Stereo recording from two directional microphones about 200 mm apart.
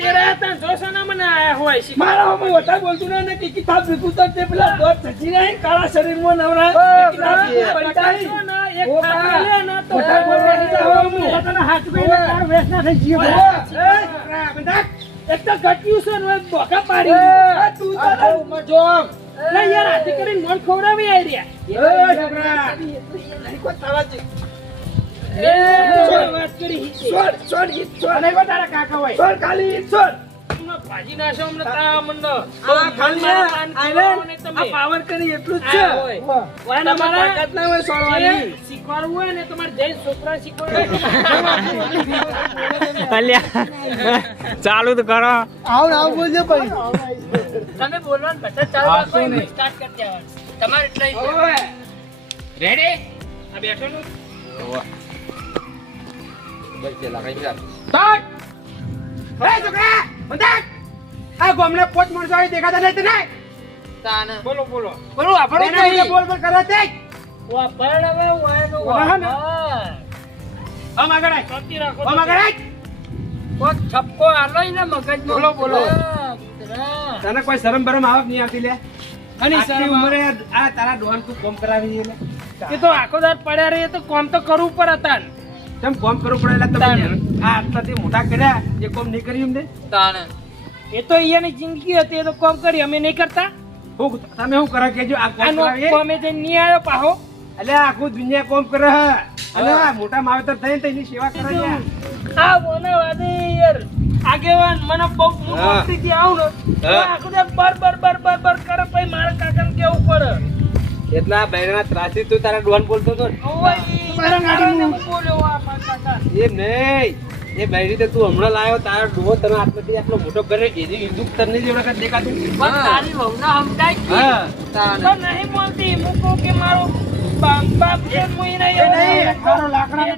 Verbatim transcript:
તેરા તન જોસના મને આયા હોય છે મારા હું વટા બોલતું ને કે કિતાબ વિકુતર તે પેલા દોત સજી નહીં કાળા શરીરમાં નવરા પડી ના એક ખાલે ના તો વટા બોલવા હું તને હાથ પેલે તાર વેસના થઈ જીવ એ બધા એક તો ગટ્યું છે ને બોકા પાડી તું તો મજો લે યાર આજ કરીને મોન ખવરાવી આઈ રહ્યા એ છોકરા નહીં કો તાવાજી એ વાત કરી છોડ છોડ હિટ છોડ અને કો તારા કાકા હોય છોડ ખાલી હિટ છોડ તું ભાજી નાશો મને તા મન આ ખાલી આને આ પાવર કરી એટલું જ છે વાય તમારા તાકાત ના હોય છોડવાની શીખવાનું હોય ને તમારે જઈ છોકરા શીખવાનું અલ્યા ચાલુ તો કરો આવ આવ બોલજો ભાઈ તમે બોલવાનું બધા ચાલુ રાખો ને સ્ટાર્ટ કરતે આવ તમારે ટ્રાય ઓય રેડી આ બેઠો નું ઓવા બસ ચલા કઈ જા સ્ટાર્ટ હે છોકરા બંધા આ ગોમને પોચ માણસો આવી દેખાતા નહીં તને તાને બોલો બોલો બોલો આપણો નહીં બોલ બોલ કરે તે વા પરણવે હોય નો હા આમ આગળ આય શાંતિ રાખો આમ આગળ આય કોક છપકો આલોય ને મગજ બોલો બોલો તને કોઈ શરમ બરમ આવક નહીં આવતી લે અને શરમ ઉમરે આ તારા ડોહન તું કોમ કરાવી લે એ તો આખો દાર પડ્યા રે તો કોમ તો કરવું પડે તાન તમ કોમ કરવું પડે એટલે તમે આ આટલાથી મોટા કર્યા એ કોમ નહીં કર્યું ને તાન એ તો ઈયાની જિંદગી હતી એ તો કોમ કરી અમે નહીં કરતા હું તમે હું કરે કેજો આ કોમ કરાવી કોમે જે નહીં આયો પાહો એટલે આખું દુનિયા કોમ કરે અને મોટા માવતર થઈને તેની સેવા કરે આ મોના વાદી યાર આગેવાન મને બહુ મુક્તિ થી આવ ને આખો દે બર બર બર બર બર કરે પછી મારા કાકાને કેવું પડે એટલા બૈરના ત્રાસી તું તારા ડોન બોલતો તો ઓય મારા ગાડીને બોલ્યો આ કાકા એમ નહીં એ બૈરી તો તું હમણાં લાયો તારો ડોહો તને આટલાથી આટલો મોટો કરે એની હિન્દુ તને જેવડા કદ દેખાતું બસ તારી વહુના હમડાઈ હા તો નહીં બોલતી મુકો કે મારો બાપ બાપ છે કોઈ નહીં નહીં તારો લાકડા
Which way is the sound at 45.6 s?
10° left (ahead or behind).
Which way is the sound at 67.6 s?
40° left (ahead or behind).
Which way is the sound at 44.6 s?
Centre (ahead or behind).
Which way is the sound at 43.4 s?
10° right (ahead or behind).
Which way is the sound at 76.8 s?
5° left (ahead or behind).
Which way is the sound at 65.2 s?
Centre (ahead or behind).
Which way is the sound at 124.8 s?
10° right (ahead or behind).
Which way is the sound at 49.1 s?
35° left (ahead or behind).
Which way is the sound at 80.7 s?
55° left (ahead or behind).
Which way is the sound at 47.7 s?
10° left (ahead or behind).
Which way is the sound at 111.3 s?
5° left (ahead or behind).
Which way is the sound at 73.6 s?
Centre (ahead or behind).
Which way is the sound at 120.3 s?
Centre (ahead or behind).